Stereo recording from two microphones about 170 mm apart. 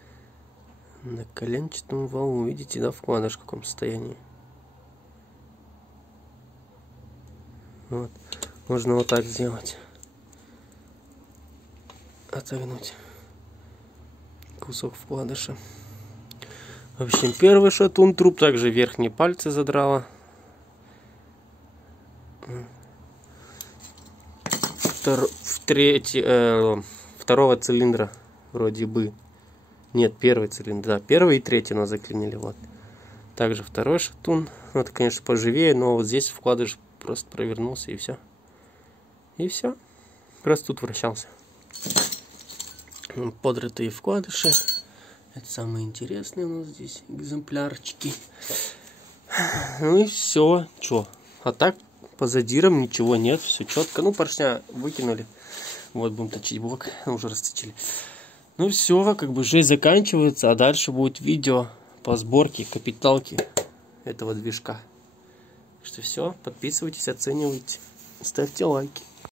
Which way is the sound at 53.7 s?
20° left (ahead or behind).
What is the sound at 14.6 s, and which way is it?
Speech, 5° left (ahead or behind).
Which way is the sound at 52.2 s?
15° left (ahead or behind).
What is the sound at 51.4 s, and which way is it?
Speech, 25° left (ahead or behind).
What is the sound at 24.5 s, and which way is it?
Cutlery, 20° left (ahead or behind).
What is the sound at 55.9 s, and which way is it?
Speech, 30° left (ahead or behind).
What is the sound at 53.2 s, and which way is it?
Speech, 45° left (ahead or behind).